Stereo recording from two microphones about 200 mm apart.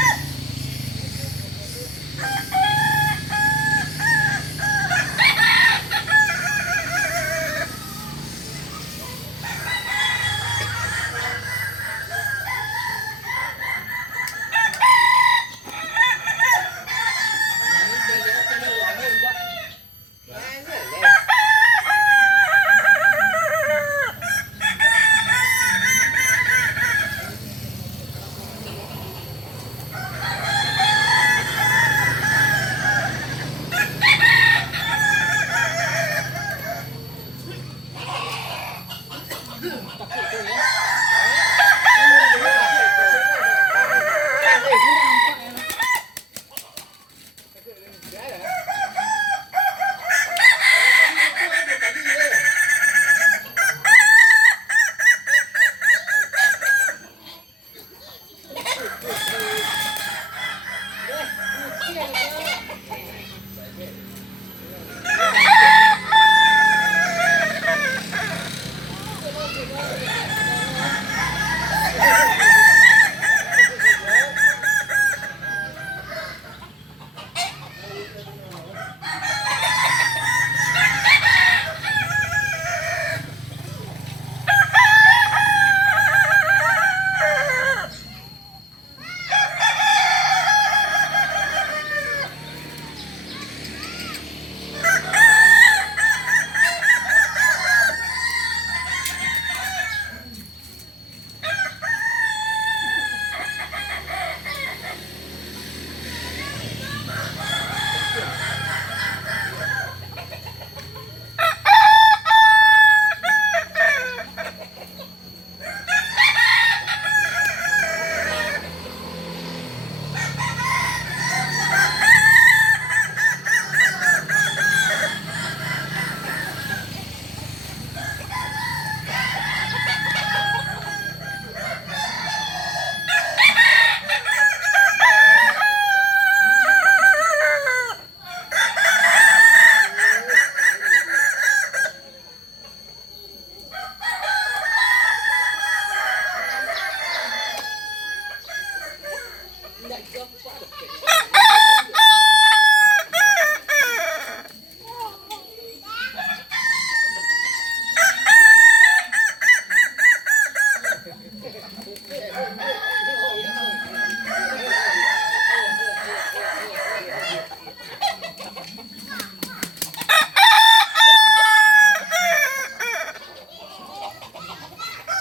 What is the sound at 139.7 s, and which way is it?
Fowl, centre (ahead or behind).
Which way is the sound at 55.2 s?
Centre (ahead or behind).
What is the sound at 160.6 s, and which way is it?
Chicken, centre (ahead or behind).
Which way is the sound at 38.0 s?
Centre (ahead or behind).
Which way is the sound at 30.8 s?
Centre (ahead or behind).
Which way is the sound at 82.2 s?
55° right (ahead or behind).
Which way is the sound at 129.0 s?
Centre (ahead or behind).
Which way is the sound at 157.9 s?
Centre (ahead or behind).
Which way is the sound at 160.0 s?
Centre (ahead or behind).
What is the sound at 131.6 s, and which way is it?
Crowing, centre (ahead or behind).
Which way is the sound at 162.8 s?
Centre (ahead or behind).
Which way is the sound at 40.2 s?
Centre (ahead or behind).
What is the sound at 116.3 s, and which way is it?
Chicken, 55° right (ahead or behind).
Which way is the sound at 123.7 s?
Centre (ahead or behind).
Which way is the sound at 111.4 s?
Centre (ahead or behind).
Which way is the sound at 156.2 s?
Centre (ahead or behind).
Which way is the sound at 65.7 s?
Centre (ahead or behind).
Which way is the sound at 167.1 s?
Centre (ahead or behind).